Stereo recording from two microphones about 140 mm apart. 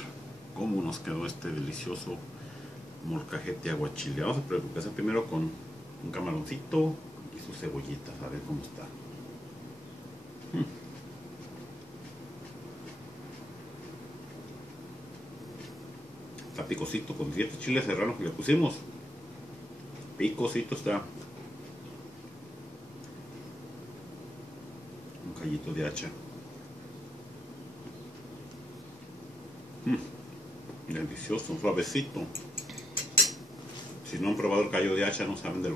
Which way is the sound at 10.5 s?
10° left (ahead or behind).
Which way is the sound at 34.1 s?
Centre (ahead or behind).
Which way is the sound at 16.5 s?
5° left (ahead or behind).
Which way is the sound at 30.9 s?
10° left (ahead or behind).